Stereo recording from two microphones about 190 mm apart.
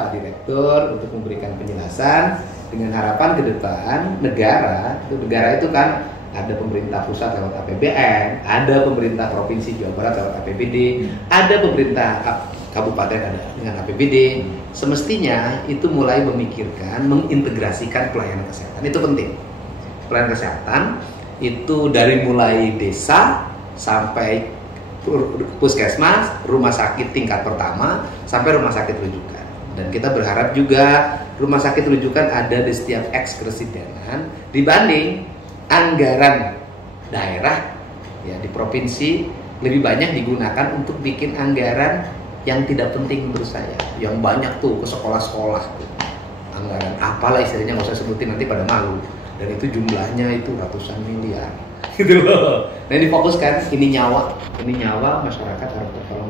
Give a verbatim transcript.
Pak Direktur untuk memberikan penjelasan dengan harapan ke depan negara, itu negara itu kan ada pemerintah pusat lewat A P B N, ada pemerintah provinsi Jawa Barat lewat A P B D, ada pemerintah kabupaten ada dengan A P B D. Semestinya itu mulai memikirkan, mengintegrasikan pelayanan kesehatan. Itu penting. Pelayanan kesehatan itu dari mulai desa sampai puskesmas, rumah sakit tingkat pertama sampai rumah sakit rujukan. Dan kita berharap juga rumah sakit rujukan ada di setiap eks-presidenan dibanding anggaran daerah ya di provinsi lebih banyak digunakan untuk bikin anggaran yang tidak penting menurut saya, yang banyak tuh ke sekolah-sekolah tuh. Anggaran apalah istilahnya, nggak usah sebutin nanti pada malu, dan itu jumlahnya itu ratusan miliar gitu loh. Nah ini fokus kan, ini nyawa, ini nyawa masyarakat harus tertolong.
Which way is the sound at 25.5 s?
50° left (ahead or behind).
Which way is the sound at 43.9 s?
50° left (ahead or behind).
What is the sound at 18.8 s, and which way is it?
Speech, 45° left (ahead or behind).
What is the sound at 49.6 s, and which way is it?
A man's voice, 50° left (ahead or behind).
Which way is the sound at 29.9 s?
50° left (ahead or behind).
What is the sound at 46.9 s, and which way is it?
A man's voice, 50° left (ahead or behind).